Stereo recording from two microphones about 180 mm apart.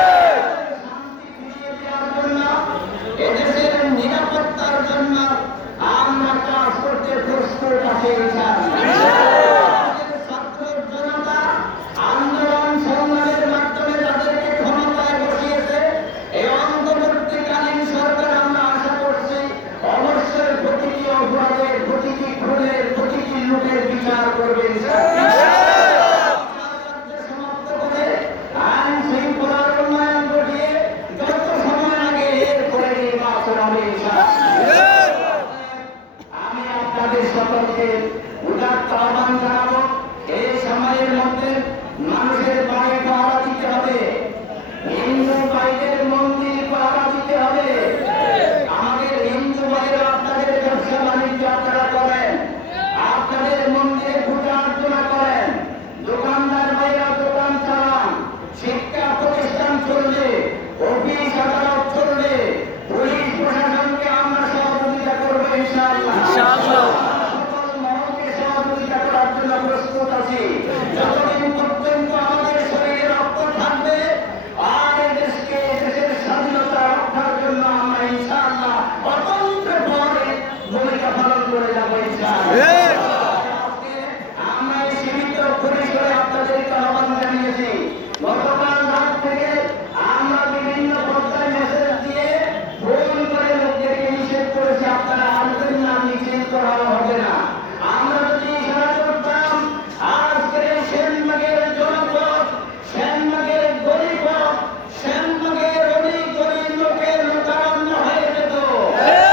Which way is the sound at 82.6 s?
45° left (ahead or behind).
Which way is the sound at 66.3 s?
25° left (ahead or behind).